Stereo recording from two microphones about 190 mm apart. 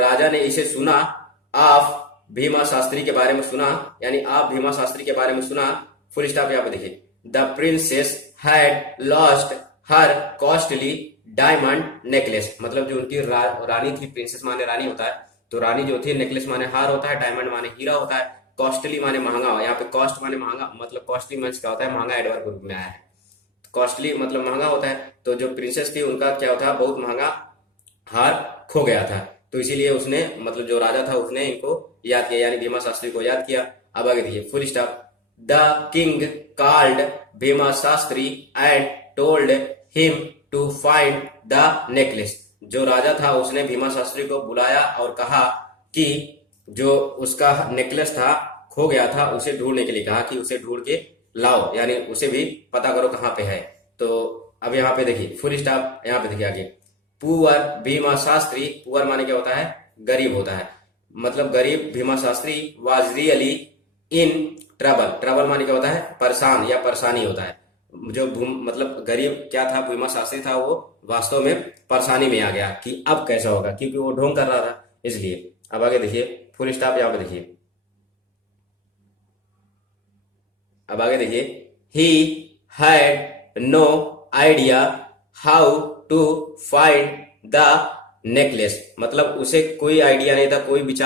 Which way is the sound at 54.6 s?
55° left (ahead or behind).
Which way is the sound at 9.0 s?
55° left (ahead or behind).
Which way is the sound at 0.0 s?
55° left (ahead or behind).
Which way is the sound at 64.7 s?
55° left (ahead or behind).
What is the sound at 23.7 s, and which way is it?
A man's voice, 55° left (ahead or behind).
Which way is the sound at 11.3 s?
55° left (ahead or behind).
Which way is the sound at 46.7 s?
55° left (ahead or behind).